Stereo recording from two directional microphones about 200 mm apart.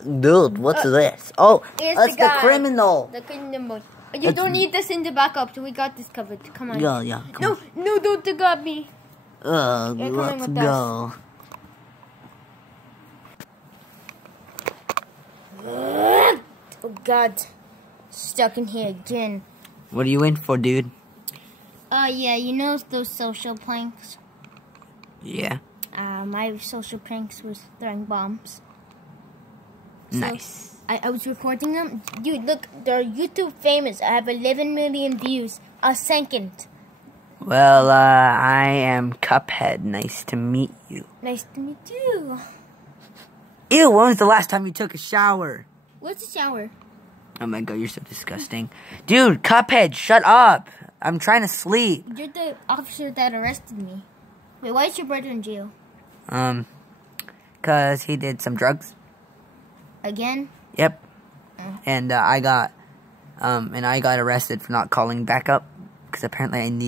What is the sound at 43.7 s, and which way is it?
Speech, 10° right (ahead or behind).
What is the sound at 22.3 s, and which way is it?
Speech, 40° right (ahead or behind).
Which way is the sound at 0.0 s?
Centre (ahead or behind).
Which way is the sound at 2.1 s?
10° right (ahead or behind).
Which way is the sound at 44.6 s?
20° right (ahead or behind).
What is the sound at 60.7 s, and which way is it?
Speech, 10° right (ahead or behind).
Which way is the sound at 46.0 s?
45° right (ahead or behind).